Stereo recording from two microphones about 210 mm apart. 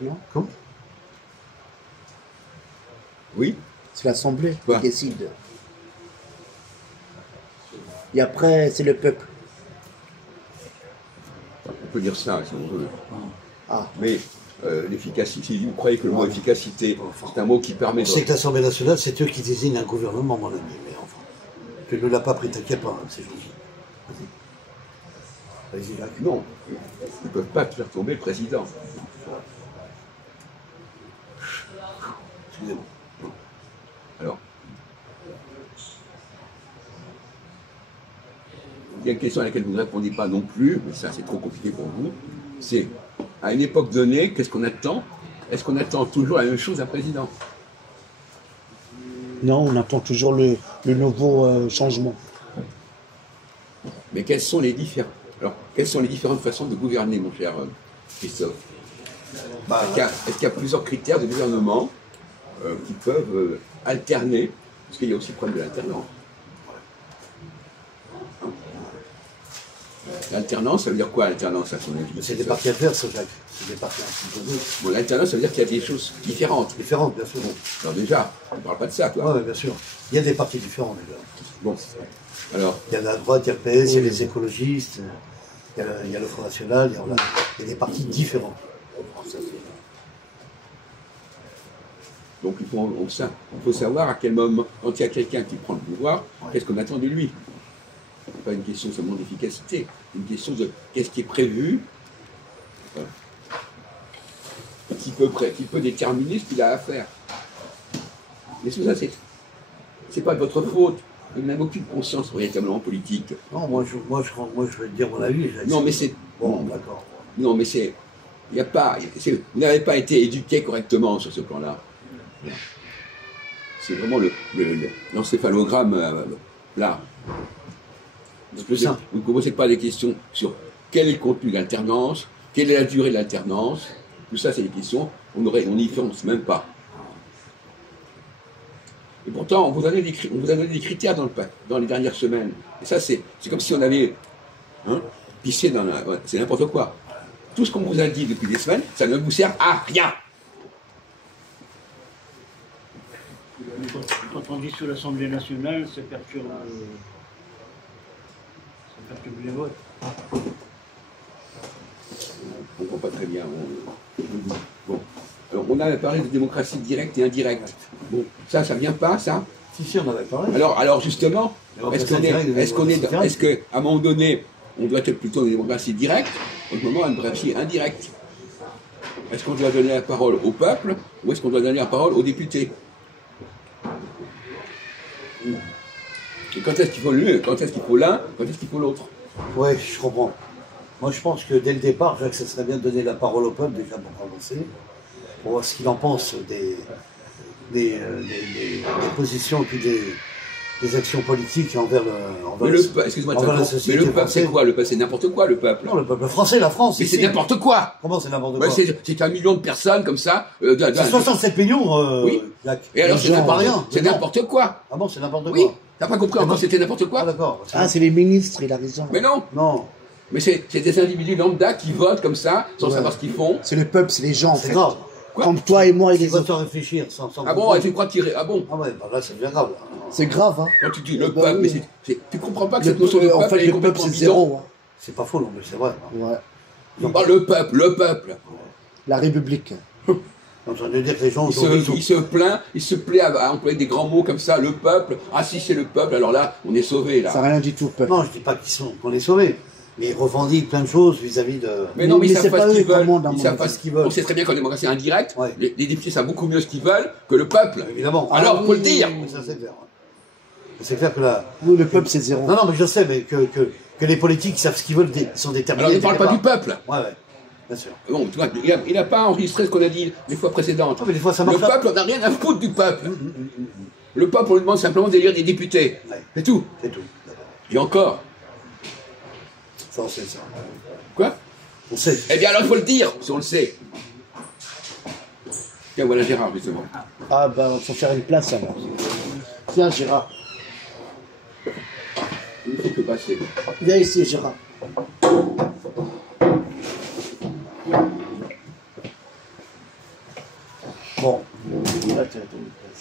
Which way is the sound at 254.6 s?
25° right (ahead or behind).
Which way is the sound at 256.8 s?
30° right (ahead or behind).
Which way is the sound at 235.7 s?
20° left (ahead or behind).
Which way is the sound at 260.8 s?
15° left (ahead or behind).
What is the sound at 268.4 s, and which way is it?
Speech, 30° right (ahead or behind).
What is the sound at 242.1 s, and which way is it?
A man's voice, 30° right (ahead or behind).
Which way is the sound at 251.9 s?
30° right (ahead or behind).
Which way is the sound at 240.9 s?
15° left (ahead or behind).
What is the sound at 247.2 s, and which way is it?
Speech, 35° right (ahead or behind).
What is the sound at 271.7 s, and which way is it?
A man's voice, 20° right (ahead or behind).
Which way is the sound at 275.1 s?
15° right (ahead or behind).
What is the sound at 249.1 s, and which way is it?
A man's voice, 15° left (ahead or behind).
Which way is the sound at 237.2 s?
25° right (ahead or behind).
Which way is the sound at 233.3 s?
35° right (ahead or behind).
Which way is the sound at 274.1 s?
30° right (ahead or behind).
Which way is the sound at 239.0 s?
35° right (ahead or behind).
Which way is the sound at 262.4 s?
15° left (ahead or behind).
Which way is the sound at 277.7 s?
30° right (ahead or behind).